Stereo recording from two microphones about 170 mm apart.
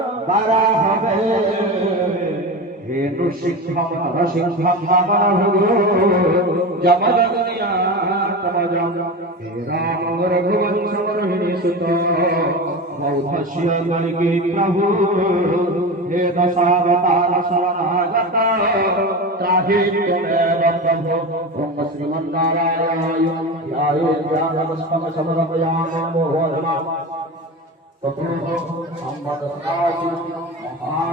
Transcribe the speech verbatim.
বারা হবে হেনু শিক্ষা শিক্ষা ভাবনা ভুগ জমদনিয়া তমজম রাম রঘুবন সমরহিনী সুত মৌধস্য গলিকে প্রভু হে দশাবতার শরণাগত ত্রাহি ত্বমেব প্রভু ওম শ্রীমন্নারায়ণায় ধ্যায়ে ধ্যানবস্পম সমরপয়ামি নমো নমঃ ততো সম্পদস্তাচি মহা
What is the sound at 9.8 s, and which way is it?
A man's voice, 65° right (ahead or behind).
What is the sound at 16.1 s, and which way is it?
Mantra, 50° right (ahead or behind).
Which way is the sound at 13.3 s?
45° right (ahead or behind).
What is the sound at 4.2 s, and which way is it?
A man's voice, 60° right (ahead or behind).